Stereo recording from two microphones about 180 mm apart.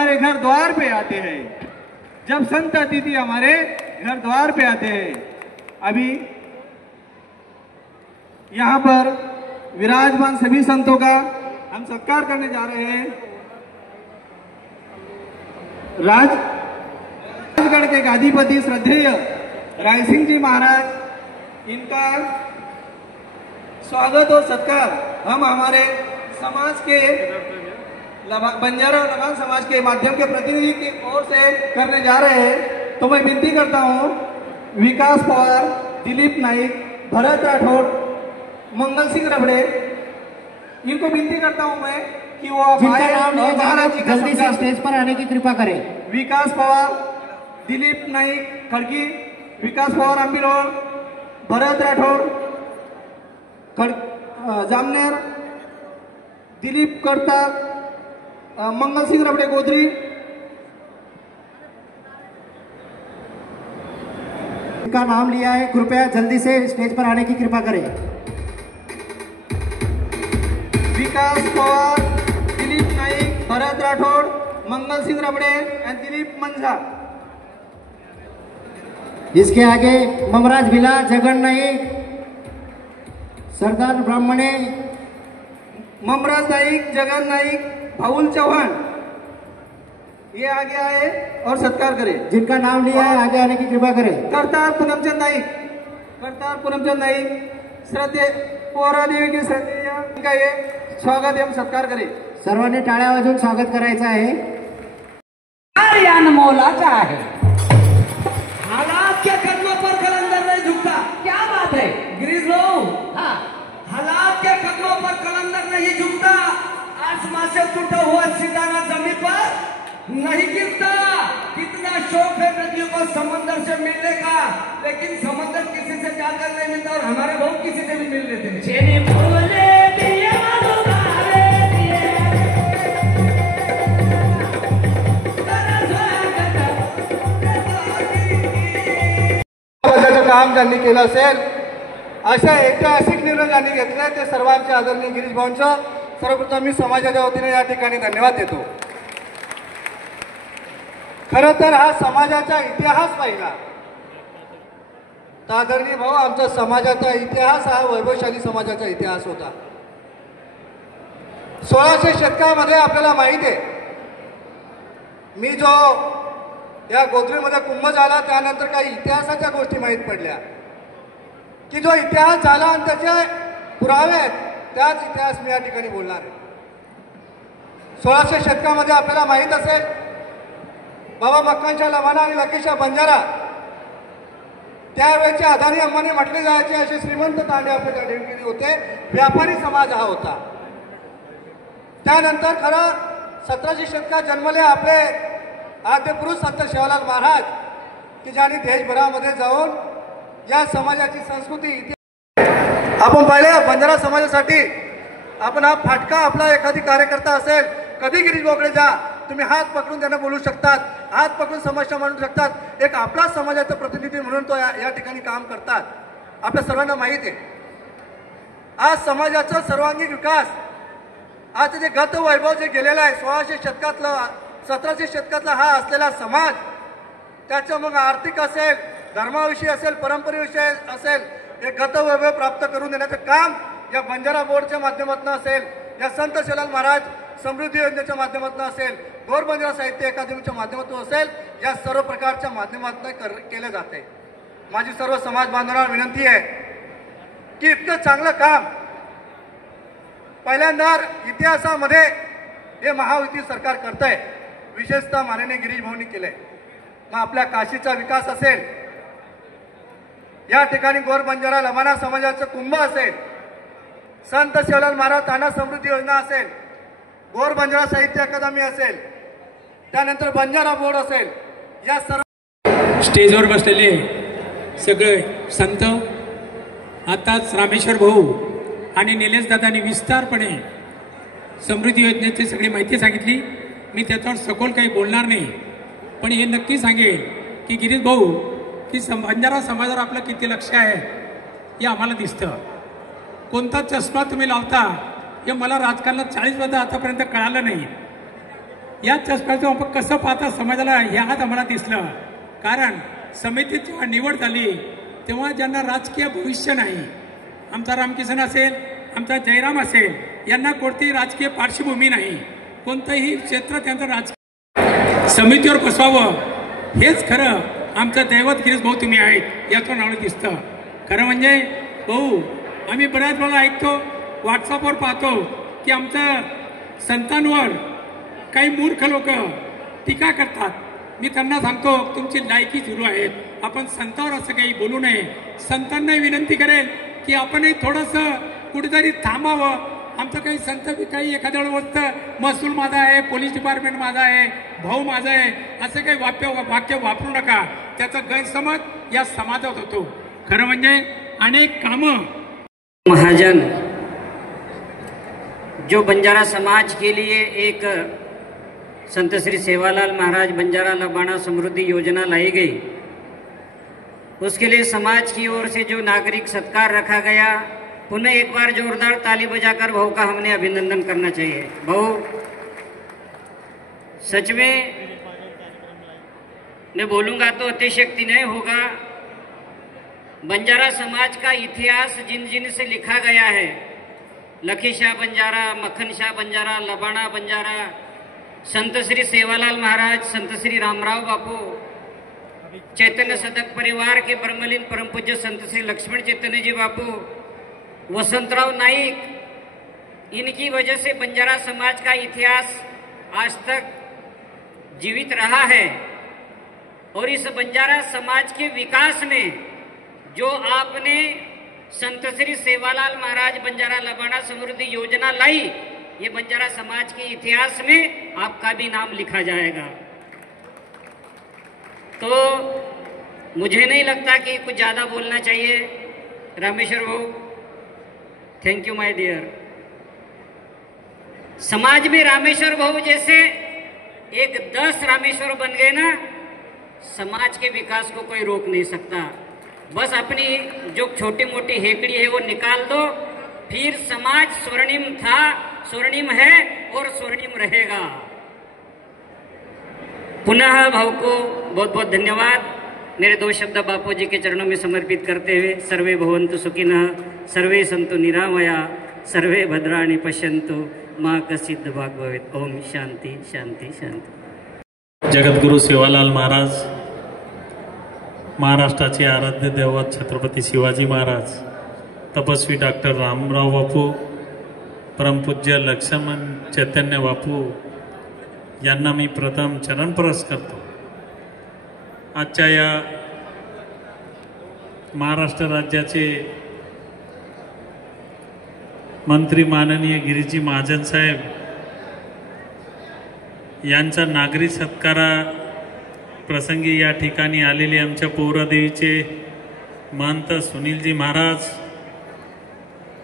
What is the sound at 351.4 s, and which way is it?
A man's voice, 25° right (ahead or behind).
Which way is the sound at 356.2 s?
15° right (ahead or behind).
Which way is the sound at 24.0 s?
25° left (ahead or behind).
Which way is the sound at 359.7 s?
15° right (ahead or behind).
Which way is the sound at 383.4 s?
10° right (ahead or behind).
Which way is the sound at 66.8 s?
5° left (ahead or behind).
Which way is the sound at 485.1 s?
15° right (ahead or behind).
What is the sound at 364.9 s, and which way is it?
A man's voice, 15° right (ahead or behind).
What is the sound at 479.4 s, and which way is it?
A man's voice, 20° right (ahead or behind).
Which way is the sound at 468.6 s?
20° right (ahead or behind).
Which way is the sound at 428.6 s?
5° right (ahead or behind).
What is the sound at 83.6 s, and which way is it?
A man's voice, 10° right (ahead or behind).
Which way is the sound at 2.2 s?
5° right (ahead or behind).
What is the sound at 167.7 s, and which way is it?
A man's voice, 30° left (ahead or behind).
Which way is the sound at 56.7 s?
25° left (ahead or behind).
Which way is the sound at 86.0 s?
10° right (ahead or behind).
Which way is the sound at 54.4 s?
30° left (ahead or behind).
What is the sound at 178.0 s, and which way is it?
A man's voice, 30° left (ahead or behind).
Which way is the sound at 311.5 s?
15° right (ahead or behind).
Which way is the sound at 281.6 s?
20° right (ahead or behind).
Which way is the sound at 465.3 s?
20° right (ahead or behind).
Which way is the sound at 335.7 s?
20° right (ahead or behind).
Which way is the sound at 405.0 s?
10° right (ahead or behind).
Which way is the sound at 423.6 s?
5° right (ahead or behind).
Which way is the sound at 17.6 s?
25° left (ahead or behind).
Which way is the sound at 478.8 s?
20° right (ahead or behind).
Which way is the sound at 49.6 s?
25° left (ahead or behind).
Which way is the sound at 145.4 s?
10° left (ahead or behind).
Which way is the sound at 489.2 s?
20° right (ahead or behind).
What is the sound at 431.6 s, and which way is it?
A man's voice, 5° right (ahead or behind).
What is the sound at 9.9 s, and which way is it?
A man's voice, 15° left (ahead or behind).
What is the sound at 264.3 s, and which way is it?
A man's voice, 10° right (ahead or behind).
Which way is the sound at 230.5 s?
10° left (ahead or behind).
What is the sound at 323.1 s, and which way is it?
A man's voice, 15° right (ahead or behind).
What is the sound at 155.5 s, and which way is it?
A man's voice, 25° left (ahead or behind).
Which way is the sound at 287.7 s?
20° right (ahead or behind).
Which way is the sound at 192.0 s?
30° left (ahead or behind).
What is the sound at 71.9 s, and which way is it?
Music, centre (ahead or behind).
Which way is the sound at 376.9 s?
5° right (ahead or behind).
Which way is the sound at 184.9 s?
30° left (ahead or behind).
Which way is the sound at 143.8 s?
20° left (ahead or behind).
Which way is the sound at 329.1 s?
20° right (ahead or behind).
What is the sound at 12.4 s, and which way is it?
A man's voice, 20° left (ahead or behind).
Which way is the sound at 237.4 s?
10° right (ahead or behind).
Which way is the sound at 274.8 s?
20° right (ahead or behind).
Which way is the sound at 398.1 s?
10° right (ahead or behind).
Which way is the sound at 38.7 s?
25° left (ahead or behind).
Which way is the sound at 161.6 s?
30° left (ahead or behind).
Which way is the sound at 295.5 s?
20° right (ahead or behind).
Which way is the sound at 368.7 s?
15° right (ahead or behind).